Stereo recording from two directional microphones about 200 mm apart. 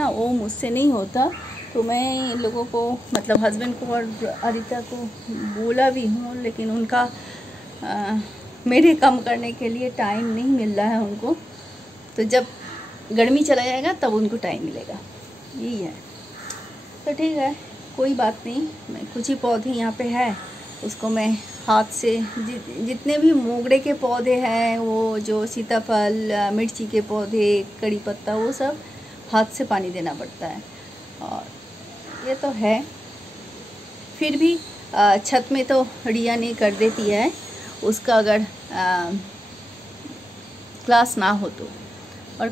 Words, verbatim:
वो मुझसे नहीं होता, तो मैं इन लोगों को मतलब हस्बैंड को और अरिता को बोला भी हूँ, लेकिन उनका आ, मेरे काम करने के लिए टाइम नहीं मिल रहा है उनको। तो जब गर्मी चला जाएगा तब उनको टाइम मिलेगा, यही है। तो ठीक है, कोई बात नहीं। मैं कुछ ही पौधे यहाँ पे है, उसको मैं हाथ से जि, जितने भी मोगरे के पौधे हैं, वो जो सीताफल, मिर्ची के पौधे, कड़ी पत्ता, वो सब हाथ से पानी देना पड़ता है। और ये तो है, फिर भी आ, छत में तो रिया नहीं कर देती है, उसका अगर आ, क्लास ना हो तो।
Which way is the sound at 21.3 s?
Centre (ahead or behind).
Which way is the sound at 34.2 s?
Centre (ahead or behind).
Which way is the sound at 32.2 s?
Centre (ahead or behind).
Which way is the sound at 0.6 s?
10° left (ahead or behind).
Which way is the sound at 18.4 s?
5° left (ahead or behind).